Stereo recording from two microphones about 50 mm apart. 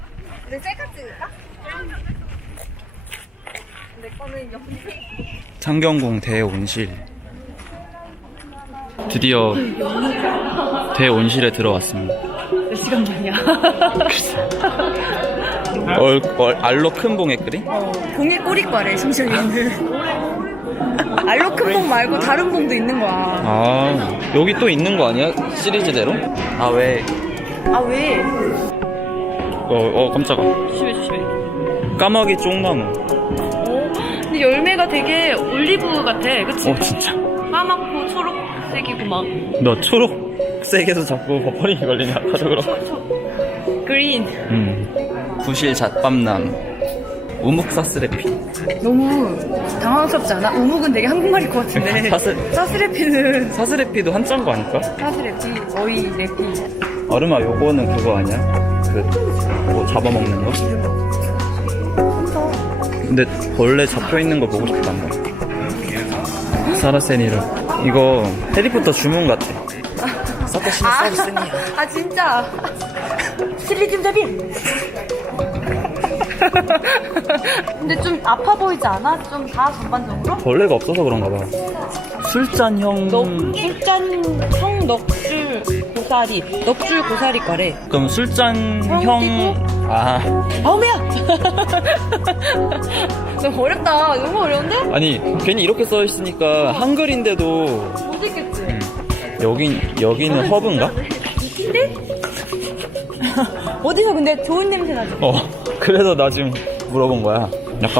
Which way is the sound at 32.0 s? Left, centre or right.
Right.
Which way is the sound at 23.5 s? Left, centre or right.
Centre.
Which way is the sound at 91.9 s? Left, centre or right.
Right.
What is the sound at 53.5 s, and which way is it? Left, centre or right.
Speech, right.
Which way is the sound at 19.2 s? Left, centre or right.
Right.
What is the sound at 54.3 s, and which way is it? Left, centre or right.
Speech, centre.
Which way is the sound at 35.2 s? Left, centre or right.
Right.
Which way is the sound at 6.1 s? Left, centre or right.
Centre.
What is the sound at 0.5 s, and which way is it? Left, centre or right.
Speech, centre.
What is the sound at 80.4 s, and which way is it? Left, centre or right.
A woman's voice, right.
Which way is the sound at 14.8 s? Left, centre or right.
Right.